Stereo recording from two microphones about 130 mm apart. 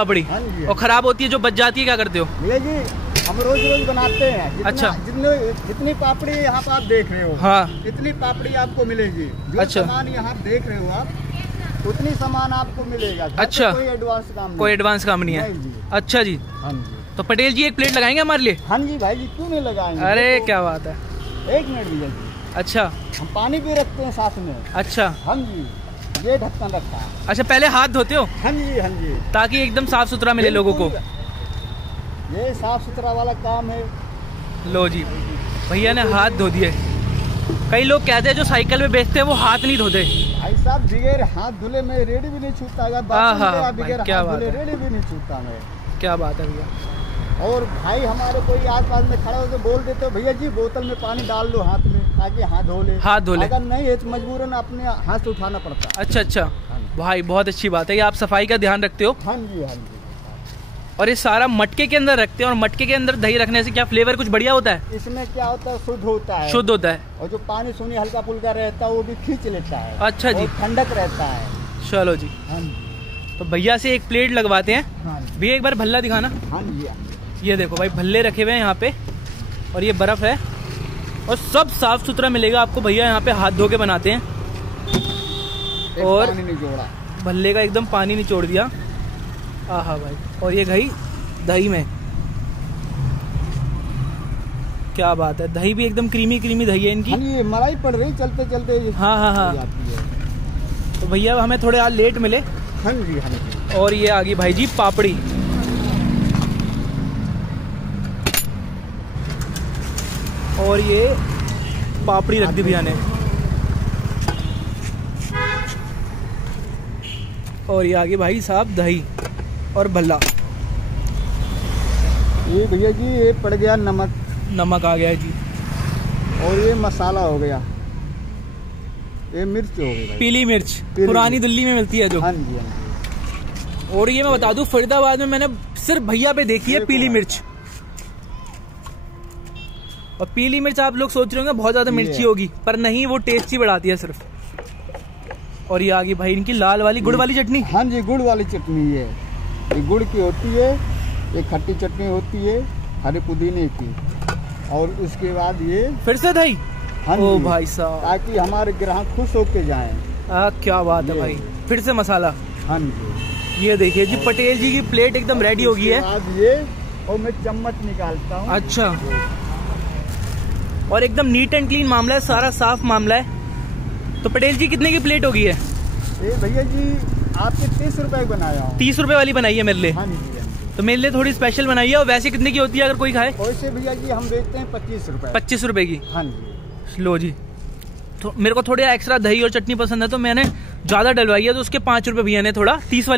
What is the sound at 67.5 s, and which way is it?
Speech, 45° left (ahead or behind).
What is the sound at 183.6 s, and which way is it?
Speech, 40° left (ahead or behind).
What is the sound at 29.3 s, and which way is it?
A man's voice, 5° right (ahead or behind).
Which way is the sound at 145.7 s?
25° right (ahead or behind).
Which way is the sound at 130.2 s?
45° right (ahead or behind).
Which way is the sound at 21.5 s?
70° left (ahead or behind).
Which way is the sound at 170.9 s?
20° right (ahead or behind).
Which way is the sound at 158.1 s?
55° left (ahead or behind).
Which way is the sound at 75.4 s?
15° right (ahead or behind).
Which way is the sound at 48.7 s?
35° left (ahead or behind).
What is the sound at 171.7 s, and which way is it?
A man's voice, 15° right (ahead or behind).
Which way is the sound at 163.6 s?
25° right (ahead or behind).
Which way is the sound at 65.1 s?
30° left (ahead or behind).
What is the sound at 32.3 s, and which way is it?
Speech, 40° left (ahead or behind).